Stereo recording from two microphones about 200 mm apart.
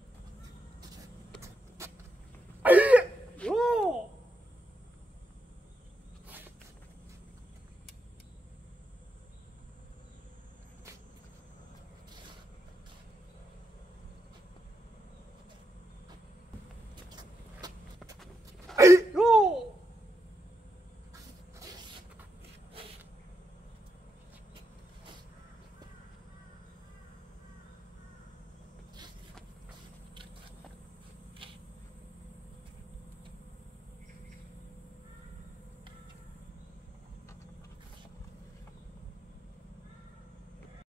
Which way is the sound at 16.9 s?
20° right (ahead or behind).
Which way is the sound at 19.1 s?
Centre (ahead or behind).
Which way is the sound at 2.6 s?
10° right (ahead or behind).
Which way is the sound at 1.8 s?
15° right (ahead or behind).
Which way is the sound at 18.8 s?
15° right (ahead or behind).